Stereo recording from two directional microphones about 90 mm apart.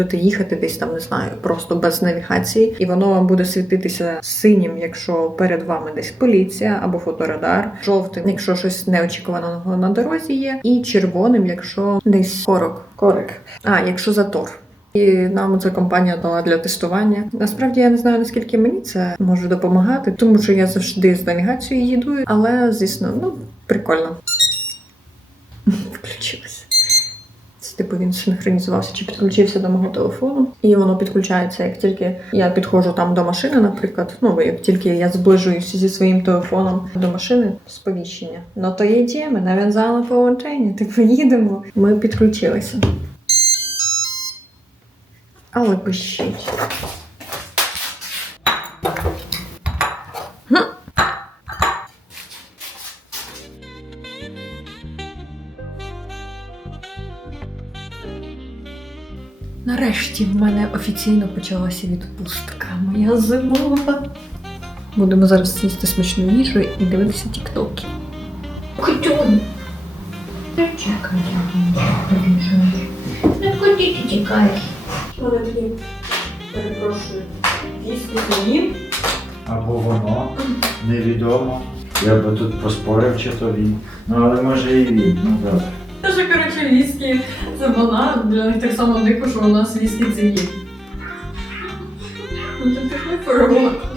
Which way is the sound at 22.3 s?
Centre (ahead or behind).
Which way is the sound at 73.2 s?
5° right (ahead or behind).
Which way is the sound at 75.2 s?
10° left (ahead or behind).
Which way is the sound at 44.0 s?
45° left (ahead or behind).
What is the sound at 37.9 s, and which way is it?
Speech, 40° right (ahead or behind).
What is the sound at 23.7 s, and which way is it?
Speech, 10° left (ahead or behind).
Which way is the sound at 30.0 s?
Centre (ahead or behind).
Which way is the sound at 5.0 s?
5° left (ahead or behind).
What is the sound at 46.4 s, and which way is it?
Music, 35° left (ahead or behind).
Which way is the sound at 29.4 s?
30° right (ahead or behind).